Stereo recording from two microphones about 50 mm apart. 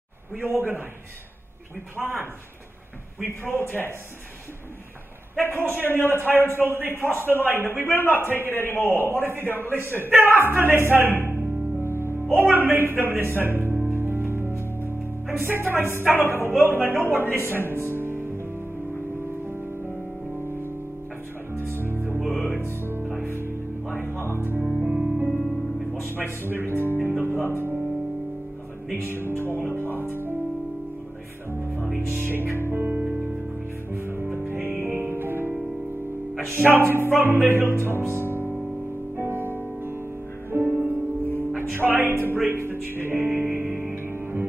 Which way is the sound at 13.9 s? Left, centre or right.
Right.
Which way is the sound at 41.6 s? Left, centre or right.
Right.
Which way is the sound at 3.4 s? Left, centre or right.
Left.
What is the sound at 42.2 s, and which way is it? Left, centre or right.
Music, right.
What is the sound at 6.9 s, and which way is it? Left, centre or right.
A man's voice, left.